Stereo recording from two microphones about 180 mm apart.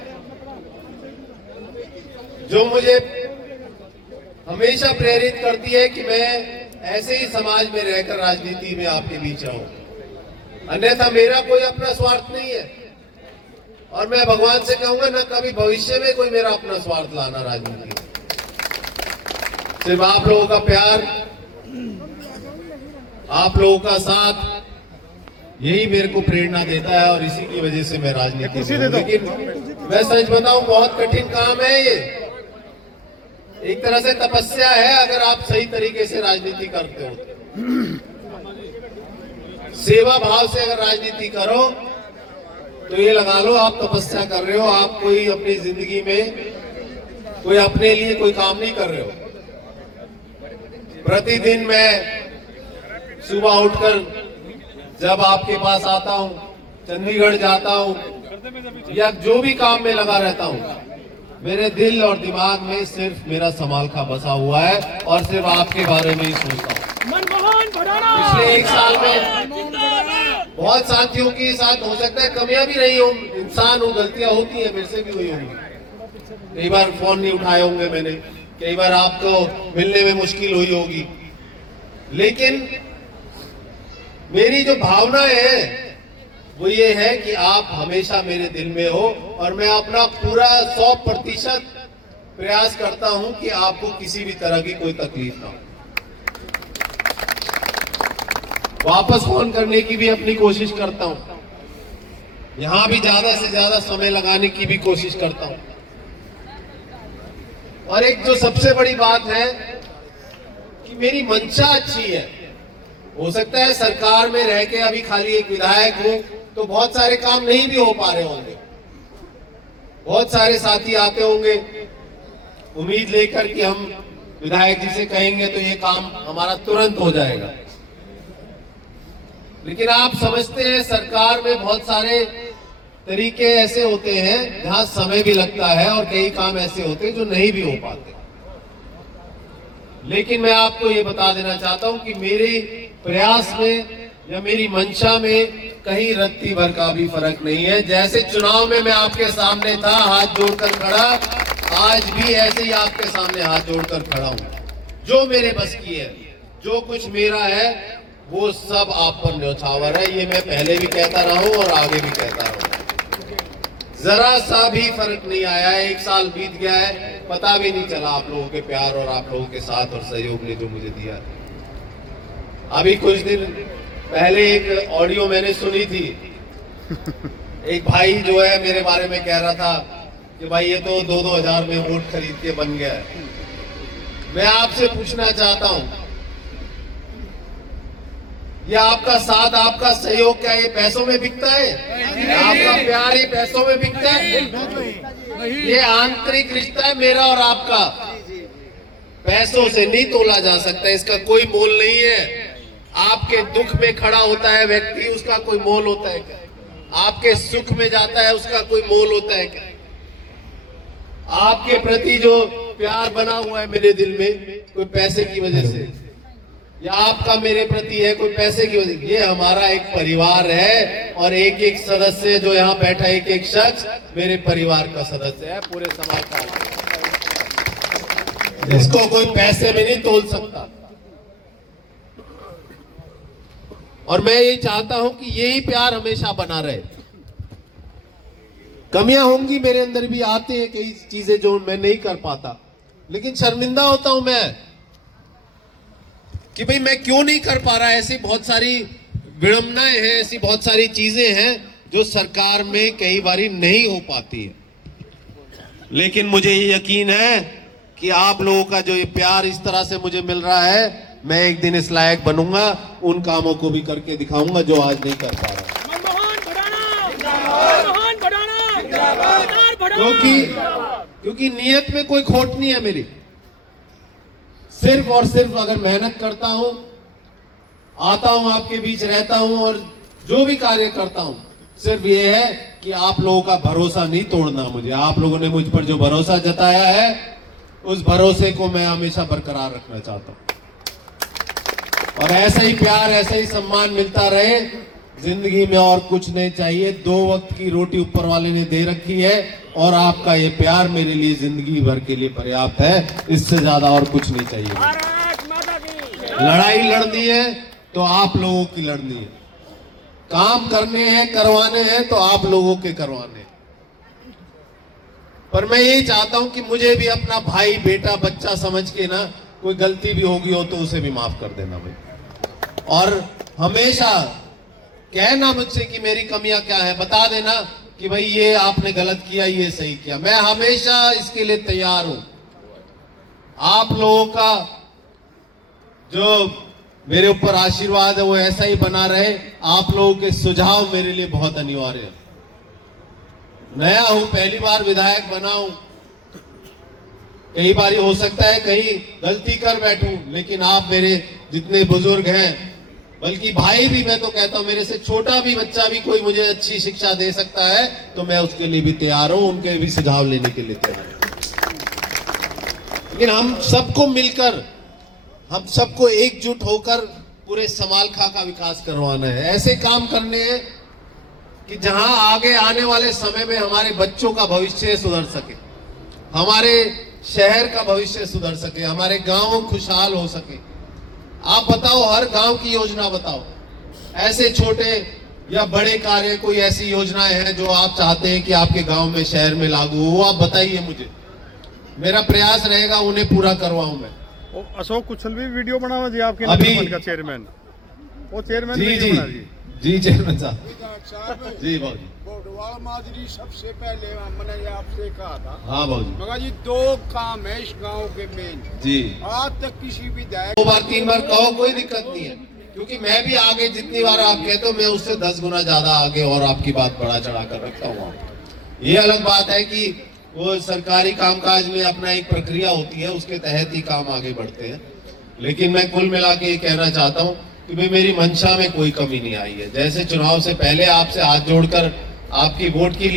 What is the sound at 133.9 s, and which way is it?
A man's voice, 45° left (ahead or behind).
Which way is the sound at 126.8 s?
15° right (ahead or behind).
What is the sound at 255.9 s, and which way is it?
A man's voice, 45° left (ahead or behind).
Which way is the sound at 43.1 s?
35° right (ahead or behind).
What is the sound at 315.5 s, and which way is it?
A man's voice, 20° right (ahead or behind).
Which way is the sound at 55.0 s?
15° right (ahead or behind).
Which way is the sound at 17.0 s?
55° right (ahead or behind).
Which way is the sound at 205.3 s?
55° left (ahead or behind).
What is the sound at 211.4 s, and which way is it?
A man's voice, 50° right (ahead or behind).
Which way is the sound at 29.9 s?
55° right (ahead or behind).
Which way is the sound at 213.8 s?
50° right (ahead or behind).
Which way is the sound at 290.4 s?
20° right (ahead or behind).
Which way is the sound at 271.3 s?
10° right (ahead or behind).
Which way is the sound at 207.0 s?
60° left (ahead or behind).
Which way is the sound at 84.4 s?
55° right (ahead or behind).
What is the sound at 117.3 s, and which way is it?
A man's voice, 40° right (ahead or behind).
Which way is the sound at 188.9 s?
40° right (ahead or behind).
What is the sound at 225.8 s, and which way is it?
A man's voice, 75° left (ahead or behind).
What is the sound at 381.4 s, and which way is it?
A man's voice, 25° right (ahead or behind).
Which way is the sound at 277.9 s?
35° right (ahead or behind).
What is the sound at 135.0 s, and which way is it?
A man's voice, 5° left (ahead or behind).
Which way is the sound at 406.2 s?
5° left (ahead or behind).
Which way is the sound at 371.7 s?
15° right (ahead or behind).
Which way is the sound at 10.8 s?
55° right (ahead or behind).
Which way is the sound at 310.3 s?
30° right (ahead or behind).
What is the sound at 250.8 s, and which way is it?
A man's voice, 60° left (ahead or behind).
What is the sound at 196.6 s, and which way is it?
A man's voice, 30° left (ahead or behind).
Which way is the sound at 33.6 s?
55° right (ahead or behind).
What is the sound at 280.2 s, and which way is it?
A man's voice, 35° right (ahead or behind).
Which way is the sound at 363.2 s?
40° right (ahead or behind).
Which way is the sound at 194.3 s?
45° left (ahead or behind).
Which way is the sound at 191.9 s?
55° left (ahead or behind).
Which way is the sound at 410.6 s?
45° right (ahead or behind).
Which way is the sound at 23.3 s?
50° right (ahead or behind).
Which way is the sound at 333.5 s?
25° right (ahead or behind).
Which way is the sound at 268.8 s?
50° left (ahead or behind).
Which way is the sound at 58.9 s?
5° left (ahead or behind).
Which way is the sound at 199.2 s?
35° left (ahead or behind).